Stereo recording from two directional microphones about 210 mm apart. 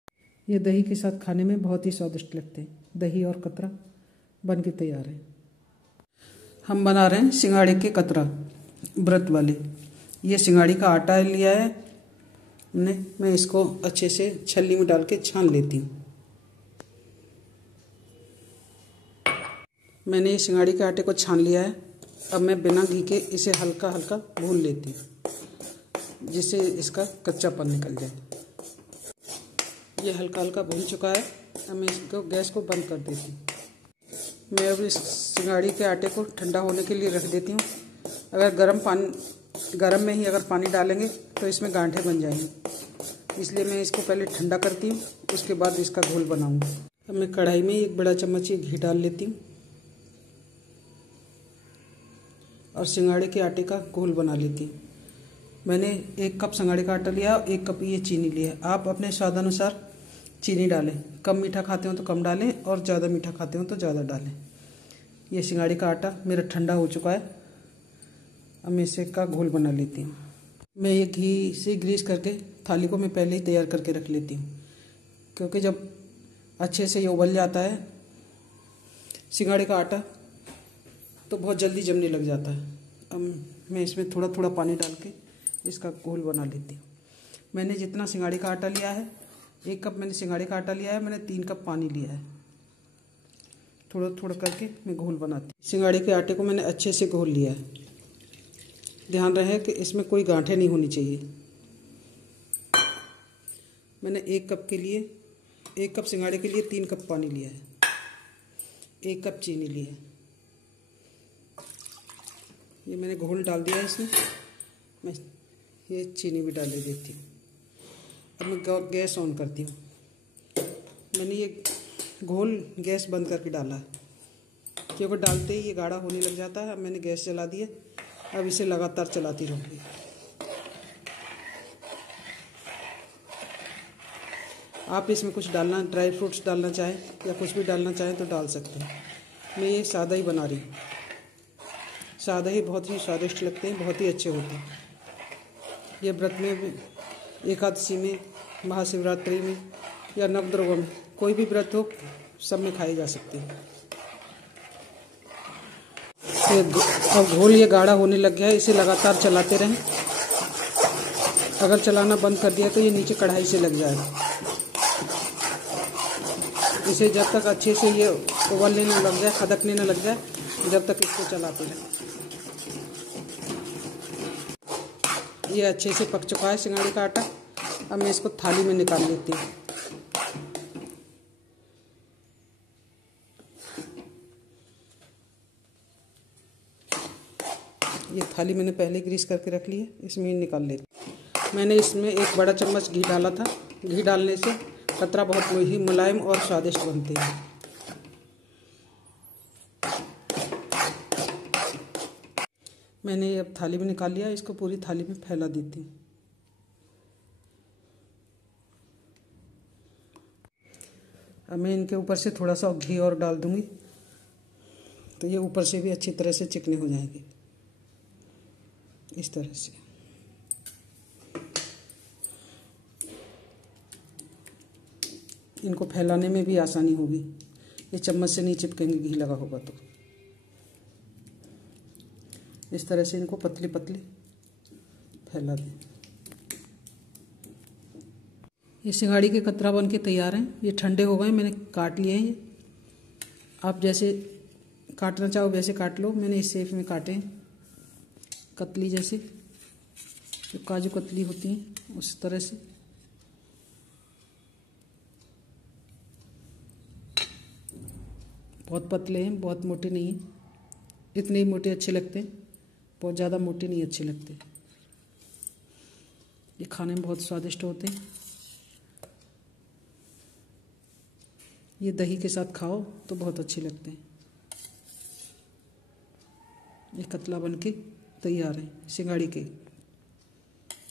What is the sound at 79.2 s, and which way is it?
Speech, 15° left (ahead or behind).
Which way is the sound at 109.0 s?
25° left (ahead or behind).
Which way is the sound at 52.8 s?
15° left (ahead or behind).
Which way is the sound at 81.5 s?
20° left (ahead or behind).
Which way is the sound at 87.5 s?
10° left (ahead or behind).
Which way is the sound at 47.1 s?
10° left (ahead or behind).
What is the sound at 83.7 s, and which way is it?
Speech, 5° left (ahead or behind).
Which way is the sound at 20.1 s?
5° left (ahead or behind).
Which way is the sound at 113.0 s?
30° left (ahead or behind).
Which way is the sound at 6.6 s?
5° left (ahead or behind).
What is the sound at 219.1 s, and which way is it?
A woman's voice, 20° left (ahead or behind).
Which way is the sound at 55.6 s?
5° left (ahead or behind).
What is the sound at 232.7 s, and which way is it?
Speech, 10° left (ahead or behind).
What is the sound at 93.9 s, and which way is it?
Speech, 10° left (ahead or behind).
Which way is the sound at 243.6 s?
10° left (ahead or behind).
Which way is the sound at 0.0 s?
Centre (ahead or behind).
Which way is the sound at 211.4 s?
10° left (ahead or behind).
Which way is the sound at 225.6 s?
10° left (ahead or behind).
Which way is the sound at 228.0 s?
10° left (ahead or behind).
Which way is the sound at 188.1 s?
10° left (ahead or behind).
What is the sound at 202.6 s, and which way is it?
Speech, 5° left (ahead or behind).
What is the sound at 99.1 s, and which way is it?
Speech, 15° left (ahead or behind).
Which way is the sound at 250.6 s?
10° left (ahead or behind).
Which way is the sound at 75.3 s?
15° left (ahead or behind).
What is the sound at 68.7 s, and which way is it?
A man's voice, 10° left (ahead or behind).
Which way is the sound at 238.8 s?
10° left (ahead or behind).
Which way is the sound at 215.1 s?
15° left (ahead or behind).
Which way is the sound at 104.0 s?
25° left (ahead or behind).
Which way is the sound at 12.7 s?
10° left (ahead or behind).